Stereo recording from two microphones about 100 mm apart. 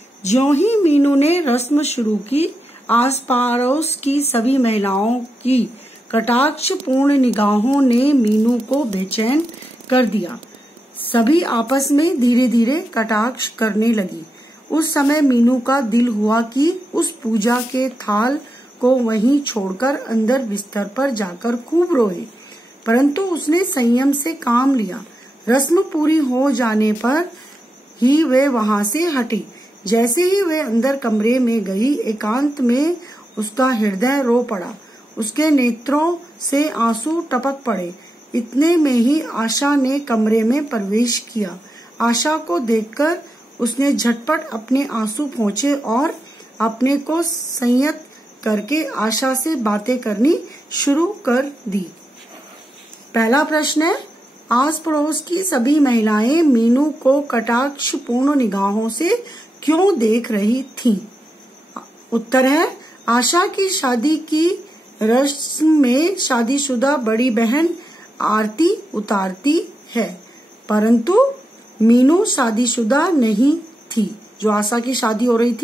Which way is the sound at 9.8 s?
60° left (ahead or behind).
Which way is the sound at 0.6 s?
90° left.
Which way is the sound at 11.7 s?
40° left (ahead or behind).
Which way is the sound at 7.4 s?
75° left (ahead or behind).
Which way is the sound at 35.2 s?
40° left (ahead or behind).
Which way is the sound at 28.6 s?
40° left (ahead or behind).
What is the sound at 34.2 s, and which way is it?
Speech, 20° left (ahead or behind).